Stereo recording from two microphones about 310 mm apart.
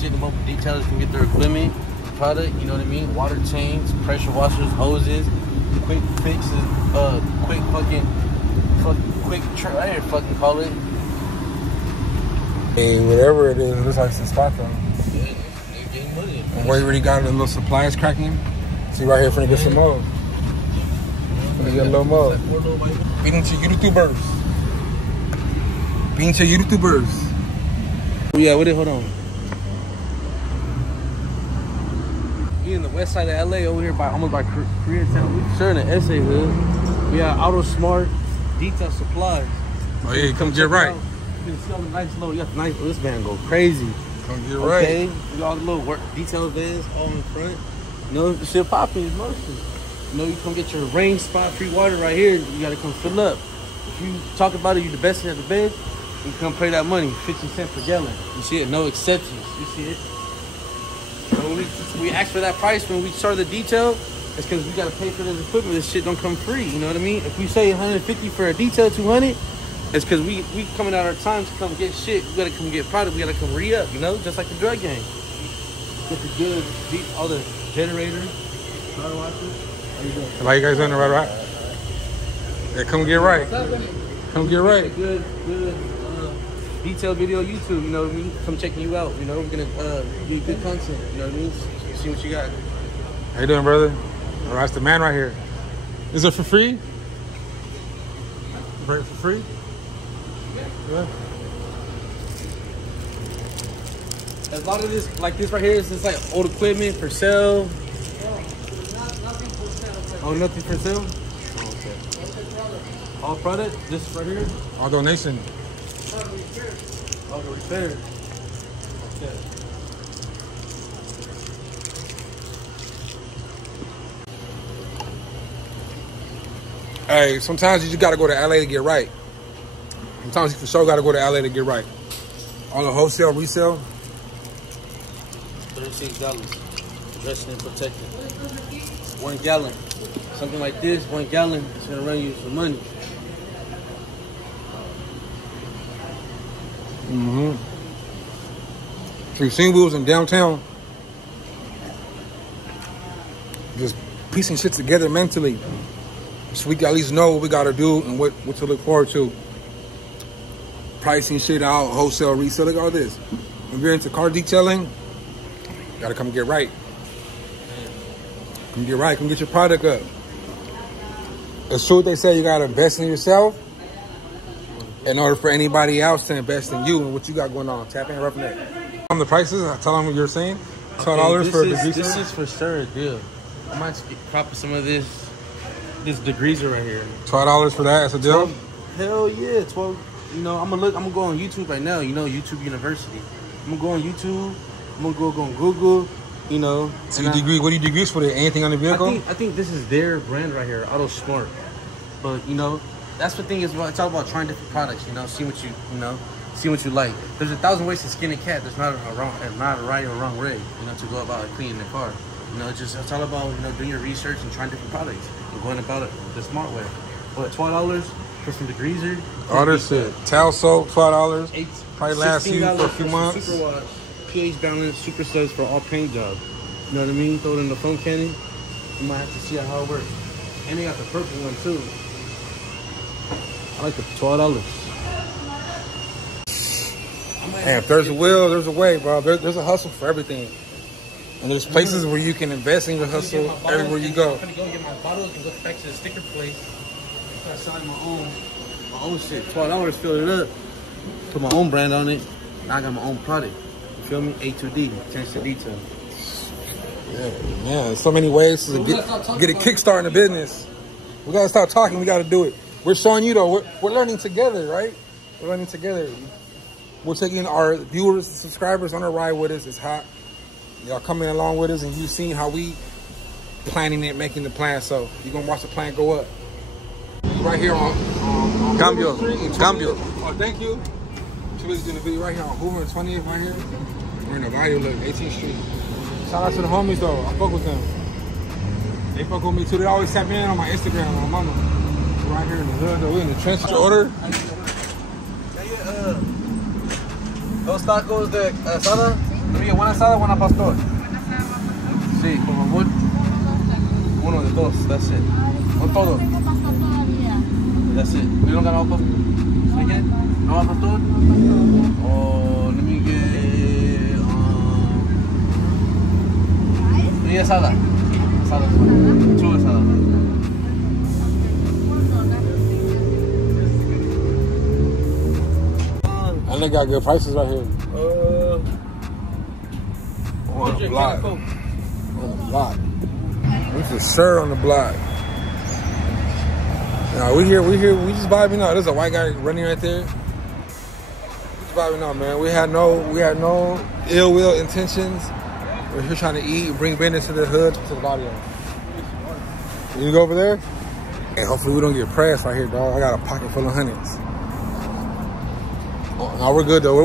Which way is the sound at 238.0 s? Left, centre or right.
Centre.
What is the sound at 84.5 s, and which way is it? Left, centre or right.
Speech, centre.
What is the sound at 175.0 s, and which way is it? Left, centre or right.
A man's voice, centre.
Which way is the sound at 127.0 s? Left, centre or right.
Centre.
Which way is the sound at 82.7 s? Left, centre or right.
Centre.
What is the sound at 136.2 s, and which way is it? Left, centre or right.
Speech, left.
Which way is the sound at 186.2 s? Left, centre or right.
Right.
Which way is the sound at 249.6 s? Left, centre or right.
Centre.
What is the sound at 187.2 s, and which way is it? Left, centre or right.
Speech, centre.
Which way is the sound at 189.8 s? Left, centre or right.
Centre.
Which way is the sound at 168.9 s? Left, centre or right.
Centre.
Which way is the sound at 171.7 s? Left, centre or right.
Centre.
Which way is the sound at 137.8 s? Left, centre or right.
Centre.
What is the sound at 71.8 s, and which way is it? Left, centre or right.
Speech, centre.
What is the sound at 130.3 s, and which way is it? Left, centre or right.
A man's voice, centre.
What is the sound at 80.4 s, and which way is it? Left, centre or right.
Speech, centre.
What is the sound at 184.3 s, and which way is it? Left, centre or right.
Speech, right.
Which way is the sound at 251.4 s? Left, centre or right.
Centre.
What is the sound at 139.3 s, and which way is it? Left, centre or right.
A man's voice, centre.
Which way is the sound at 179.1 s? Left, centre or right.
Centre.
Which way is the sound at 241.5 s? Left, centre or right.
Centre.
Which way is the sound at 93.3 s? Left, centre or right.
Centre.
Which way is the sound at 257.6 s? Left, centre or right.
Left.